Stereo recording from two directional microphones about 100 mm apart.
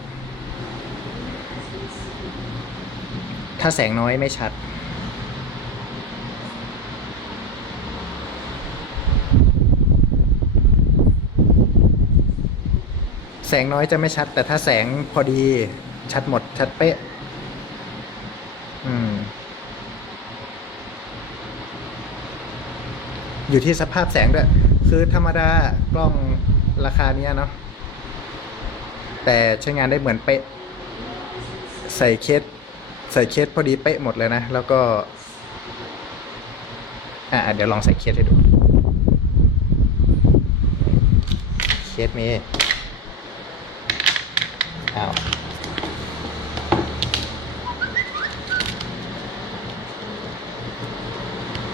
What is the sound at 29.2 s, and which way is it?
Speech, 50° left (ahead or behind).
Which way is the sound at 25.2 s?
20° left (ahead or behind).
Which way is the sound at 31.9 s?
50° left (ahead or behind).